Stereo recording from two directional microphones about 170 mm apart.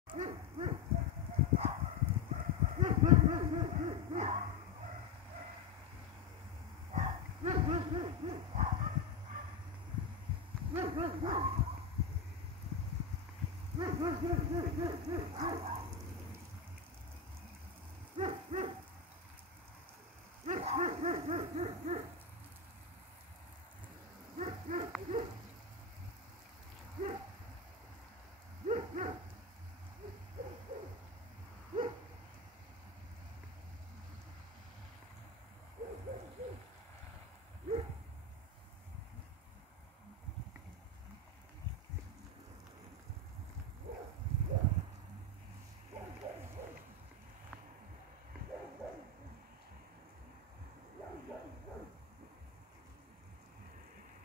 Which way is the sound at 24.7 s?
50° right (ahead or behind).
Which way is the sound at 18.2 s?
40° right (ahead or behind).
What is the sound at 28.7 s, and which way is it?
Dog, 40° right (ahead or behind).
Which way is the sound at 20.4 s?
40° right (ahead or behind).